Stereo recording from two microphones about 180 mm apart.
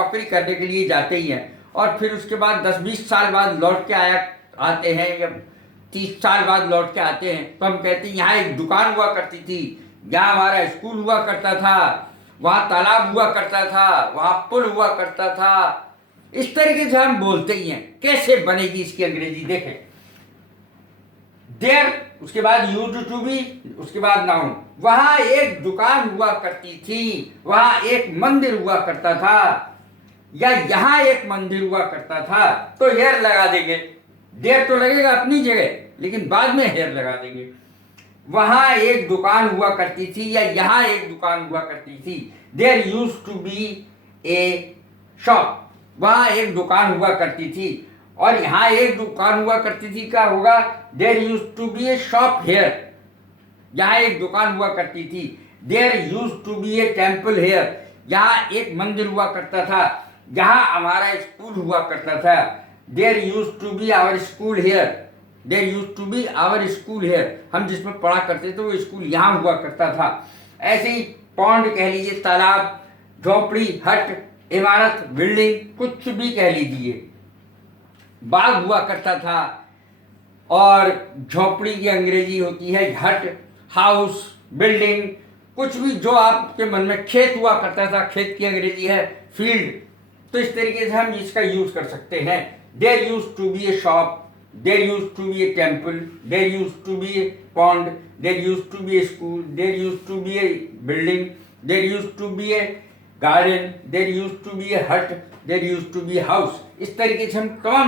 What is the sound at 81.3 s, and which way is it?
A man's voice, 30° right (ahead or behind).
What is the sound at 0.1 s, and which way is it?
A man's voice, 25° right (ahead or behind).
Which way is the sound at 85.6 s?
25° right (ahead or behind).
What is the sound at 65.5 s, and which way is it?
Speech, 25° right (ahead or behind).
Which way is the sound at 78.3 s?
25° right (ahead or behind).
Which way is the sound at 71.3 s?
15° right (ahead or behind).